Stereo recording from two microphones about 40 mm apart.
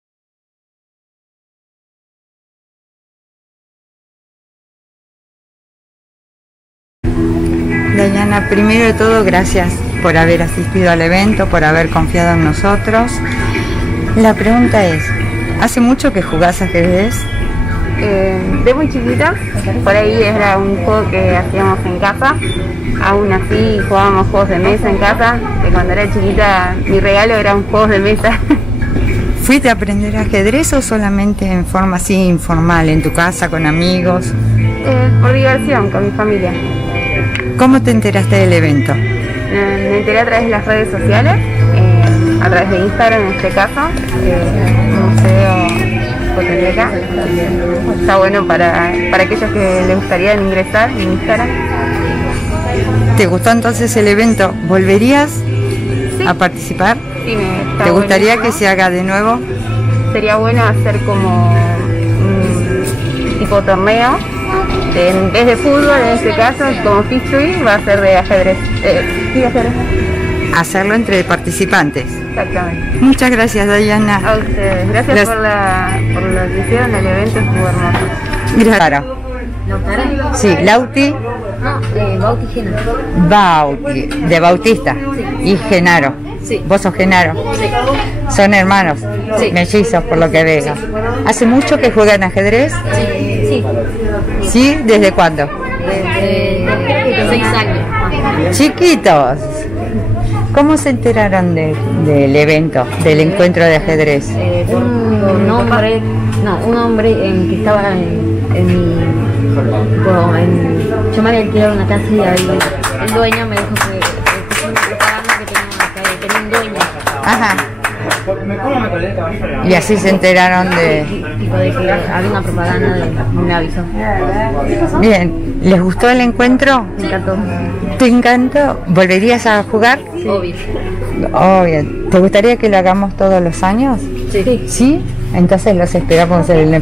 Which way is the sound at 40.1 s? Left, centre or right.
Centre.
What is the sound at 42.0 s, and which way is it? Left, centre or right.
Music, centre.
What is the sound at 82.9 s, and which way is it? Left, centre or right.
Speech, centre.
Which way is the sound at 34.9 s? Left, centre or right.
Centre.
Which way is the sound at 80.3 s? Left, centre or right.
Centre.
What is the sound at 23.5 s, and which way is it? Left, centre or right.
Speech, right.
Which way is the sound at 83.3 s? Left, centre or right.
Left.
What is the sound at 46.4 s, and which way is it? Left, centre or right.
Speech, centre.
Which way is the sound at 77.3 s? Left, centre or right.
Centre.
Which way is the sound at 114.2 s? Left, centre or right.
Centre.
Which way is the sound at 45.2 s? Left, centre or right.
Centre.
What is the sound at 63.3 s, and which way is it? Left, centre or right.
Music, centre.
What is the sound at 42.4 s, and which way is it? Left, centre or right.
A woman's voice, centre.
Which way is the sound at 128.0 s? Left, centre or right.
Centre.